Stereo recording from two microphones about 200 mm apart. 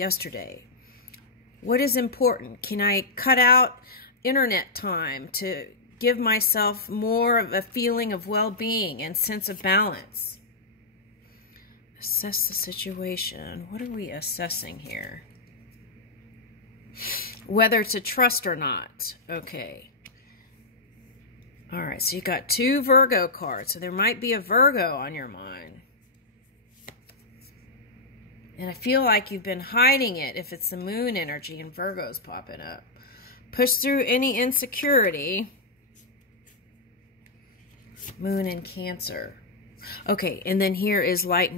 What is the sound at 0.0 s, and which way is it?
Speech, 50° left (ahead or behind).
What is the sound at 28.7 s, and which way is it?
Speech, 50° left (ahead or behind).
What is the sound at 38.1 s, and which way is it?
Speech, 50° left (ahead or behind).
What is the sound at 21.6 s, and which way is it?
Speech, 50° left (ahead or behind).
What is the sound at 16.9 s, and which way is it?
Speech, 50° left (ahead or behind).